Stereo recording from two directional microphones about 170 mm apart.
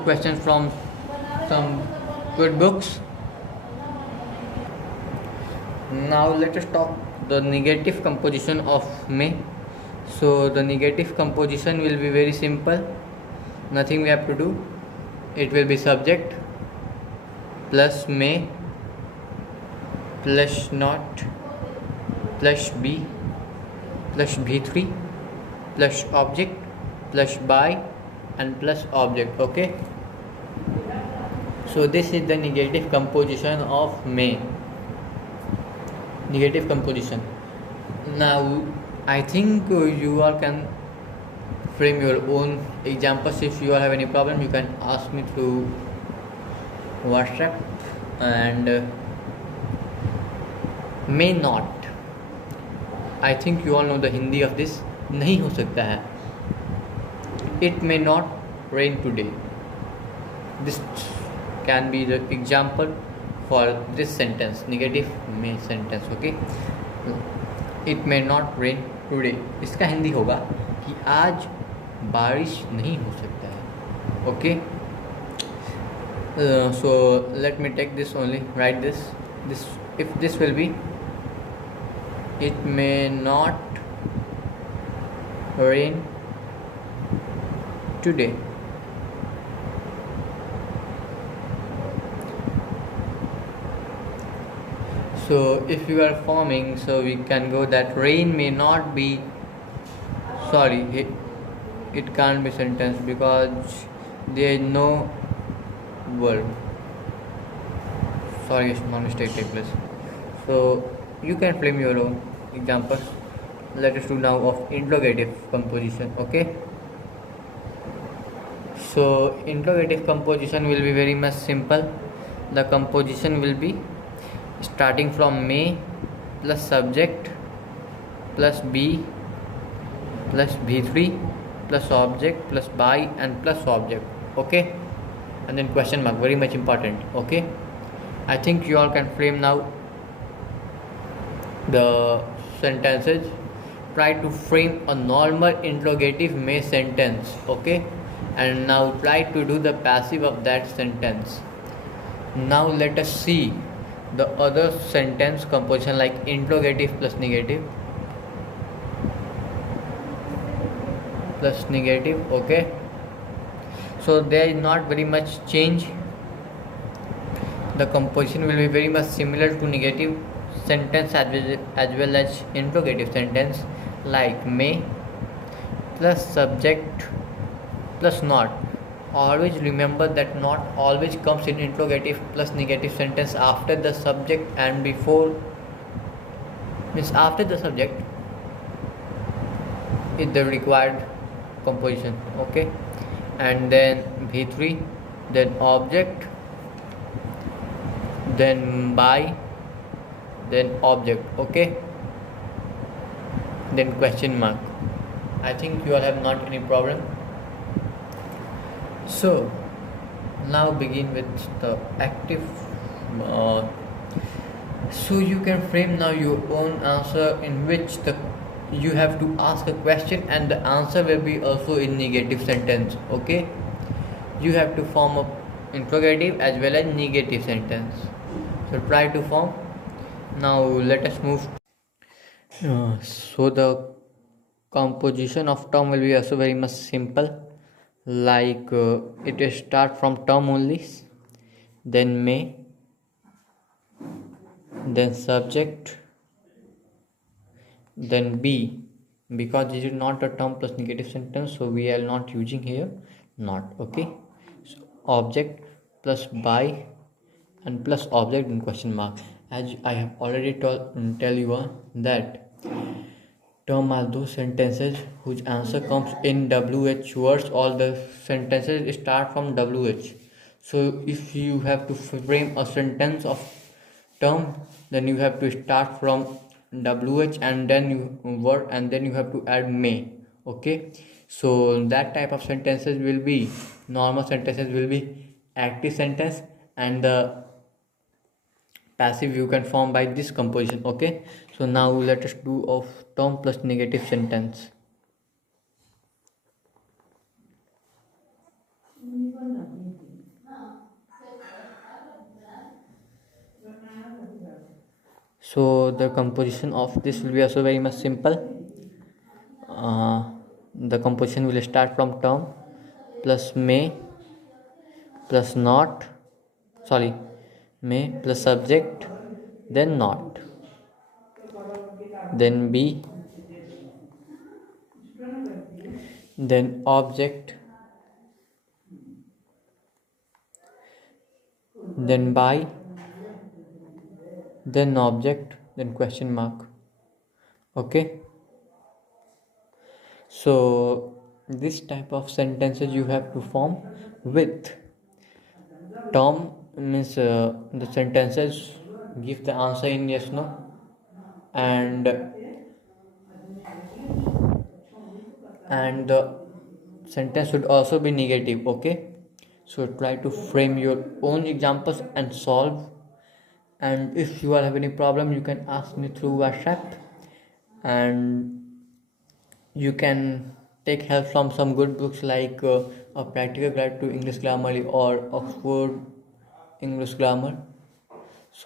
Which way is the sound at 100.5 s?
70° left (ahead or behind).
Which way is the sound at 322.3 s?
40° left (ahead or behind).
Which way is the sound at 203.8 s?
50° left (ahead or behind).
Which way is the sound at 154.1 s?
70° left (ahead or behind).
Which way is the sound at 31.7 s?
40° left (ahead or behind).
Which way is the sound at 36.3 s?
45° left (ahead or behind).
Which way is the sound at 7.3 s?
55° left (ahead or behind).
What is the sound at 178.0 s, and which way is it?
Speech, 65° left (ahead or behind).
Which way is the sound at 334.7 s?
30° left (ahead or behind).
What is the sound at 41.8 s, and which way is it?
A man's voice, 50° left (ahead or behind).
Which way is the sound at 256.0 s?
45° left (ahead or behind).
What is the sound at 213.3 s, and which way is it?
A man's voice, 55° left (ahead or behind).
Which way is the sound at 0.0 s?
90° left.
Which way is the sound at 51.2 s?
50° left (ahead or behind).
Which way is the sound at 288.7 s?
50° left (ahead or behind).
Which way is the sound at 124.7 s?
60° left (ahead or behind).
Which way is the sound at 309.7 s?
45° left (ahead or behind).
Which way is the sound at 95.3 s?
50° left (ahead or behind).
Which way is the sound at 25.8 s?
65° left (ahead or behind).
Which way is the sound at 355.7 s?
45° left (ahead or behind).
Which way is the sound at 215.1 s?
55° left (ahead or behind).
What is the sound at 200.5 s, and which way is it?
A man's voice, 60° left (ahead or behind).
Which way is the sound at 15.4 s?
50° left (ahead or behind).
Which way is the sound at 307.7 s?
35° left (ahead or behind).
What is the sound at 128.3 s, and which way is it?
A man's voice, 60° left (ahead or behind).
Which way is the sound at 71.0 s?
65° left (ahead or behind).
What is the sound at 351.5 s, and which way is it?
Speech, 40° left (ahead or behind).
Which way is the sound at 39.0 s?
65° left (ahead or behind).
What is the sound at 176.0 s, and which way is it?
Speech, 65° left (ahead or behind).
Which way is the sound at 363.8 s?
45° left (ahead or behind).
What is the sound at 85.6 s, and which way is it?
Speech, 55° left (ahead or behind).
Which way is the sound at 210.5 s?
55° left (ahead or behind).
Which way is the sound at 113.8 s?
60° left (ahead or behind).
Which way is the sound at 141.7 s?
50° left (ahead or behind).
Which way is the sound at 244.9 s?
40° left (ahead or behind).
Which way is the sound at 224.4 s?
55° left (ahead or behind).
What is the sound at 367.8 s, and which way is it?
Speech, 55° left (ahead or behind).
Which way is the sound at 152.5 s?
55° left (ahead or behind).